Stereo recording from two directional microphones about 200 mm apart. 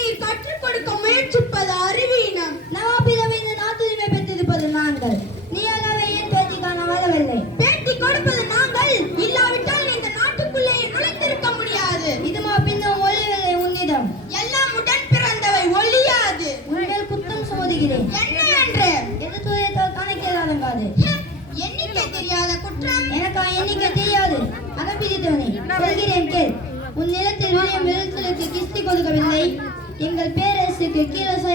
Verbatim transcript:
கற்றுக் கொடுக்க முயற்சிப்பது அறிவீனம். நவாபிதம் இந்த நாட்டுரிமை பெற்றிருப்பது நாங்கள். நீ அளவை ஏன் பேட்டி காண வரவில்லை? பேட்டி கொடுப்பது நாங்கள், இல்லாவிட்டால் இந்த நாட்டுக்குள்ளே நுழைந்திருக்க முடியாது. இதுமா பின்னும் ஒளிகளை உன்னிடம் எல்லாம் உடன் பிறந்தவை ஒளியாது. உங்கள் குற்றம் சோதுகிறேன். என்ன என்று எது தூயத்தால் கணக்கிடாதங்காது. எண்ணிக்கை தெரியாத குற்றம். எனக்கா எண்ணிக்கை தெரியாது? அகப்பிடித்தவனே சொல்கிறேன் கேள். உன் நிலத்தில் விளையும் விழுத்தலுக்கு கிஸ்தி கொடுக்கவில்லை. எங்கள் பேரரசுக்கு கீழே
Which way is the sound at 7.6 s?
15° left (ahead or behind).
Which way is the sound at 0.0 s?
15° left (ahead or behind).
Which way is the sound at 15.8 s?
15° left (ahead or behind).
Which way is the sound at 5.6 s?
15° left (ahead or behind).